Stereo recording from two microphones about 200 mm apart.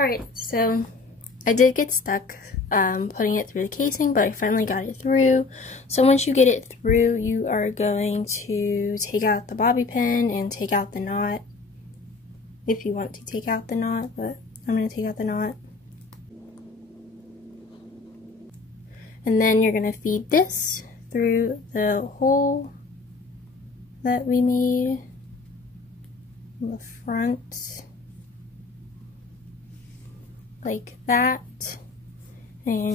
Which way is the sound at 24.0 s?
40° left (ahead or behind).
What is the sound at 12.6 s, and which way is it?
Speech, 45° left (ahead or behind).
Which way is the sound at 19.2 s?
40° left (ahead or behind).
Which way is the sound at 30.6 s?
40° left (ahead or behind).